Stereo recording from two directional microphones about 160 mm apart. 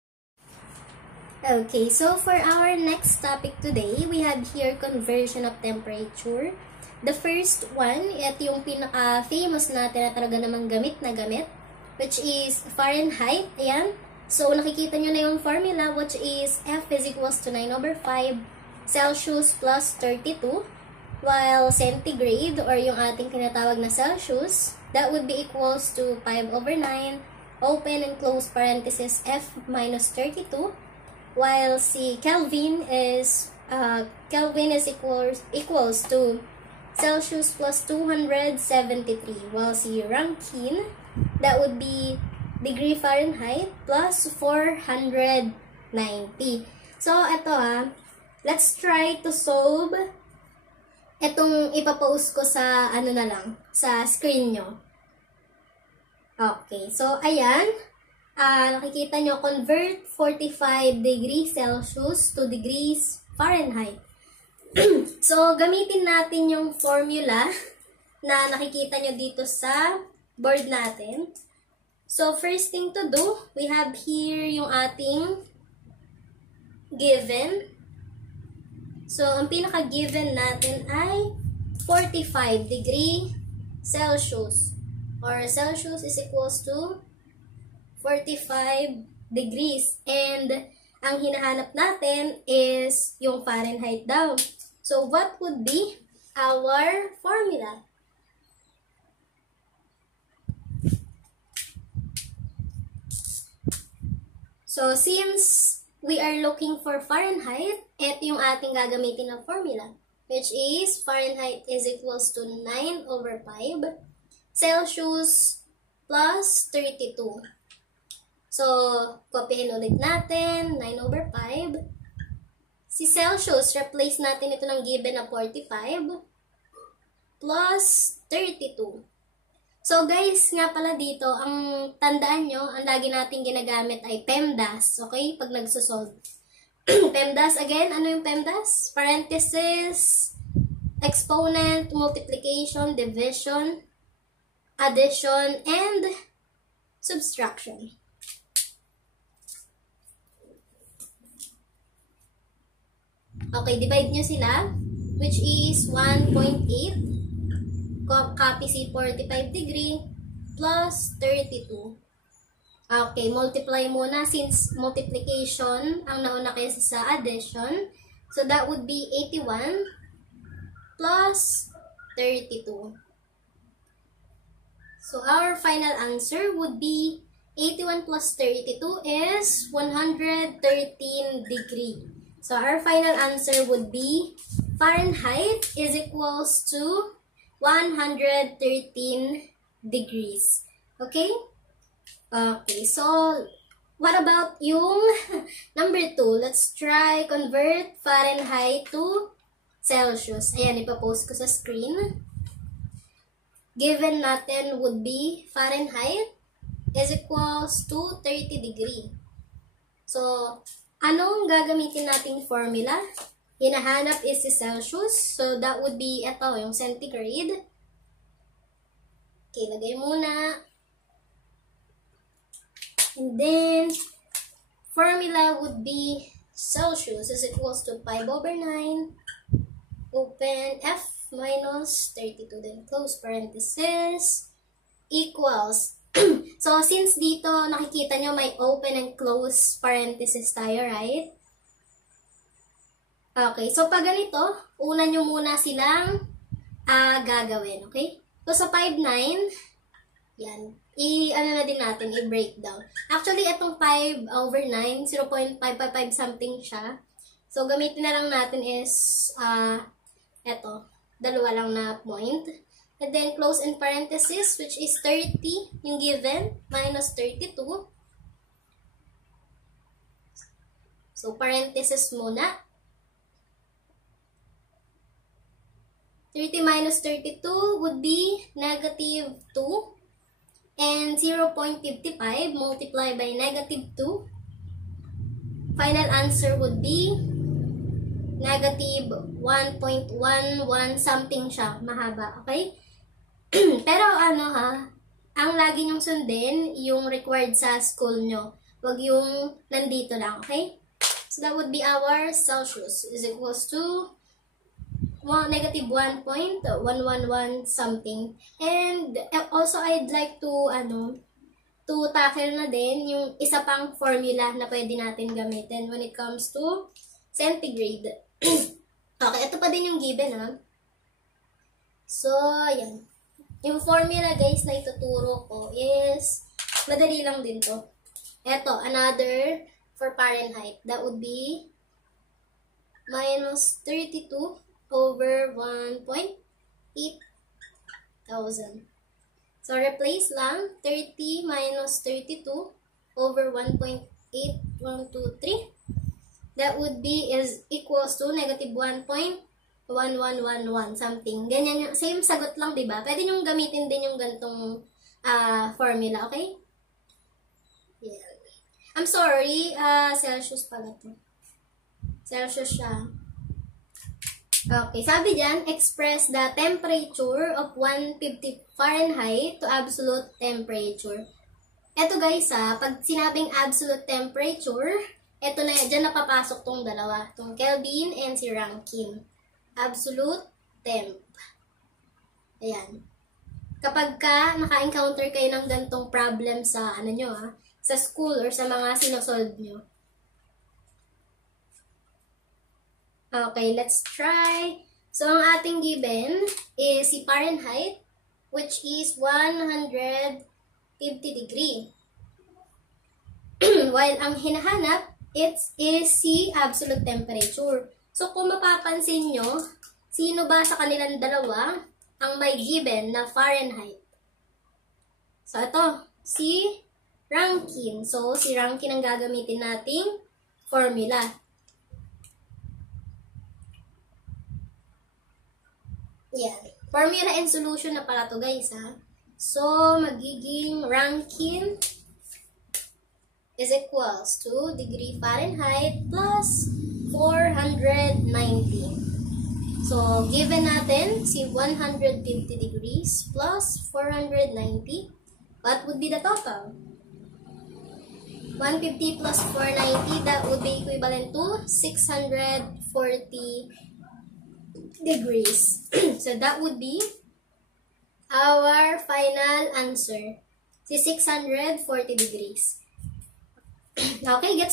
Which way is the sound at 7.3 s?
60° right (ahead or behind).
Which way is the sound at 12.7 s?
60° right (ahead or behind).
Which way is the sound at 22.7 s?
60° right (ahead or behind).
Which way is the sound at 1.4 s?
65° right (ahead or behind).